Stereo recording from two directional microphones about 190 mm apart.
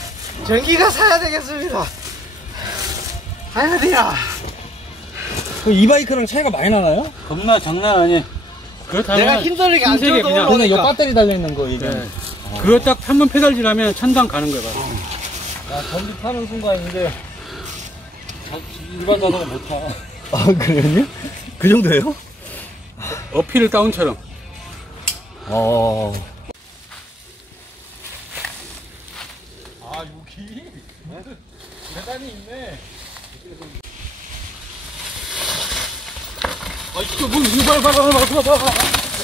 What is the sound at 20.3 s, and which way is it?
Speech, 15° left (ahead or behind).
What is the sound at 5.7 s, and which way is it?
Speech, 40° left (ahead or behind).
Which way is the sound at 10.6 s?
25° left (ahead or behind).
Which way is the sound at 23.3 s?
10° right (ahead or behind).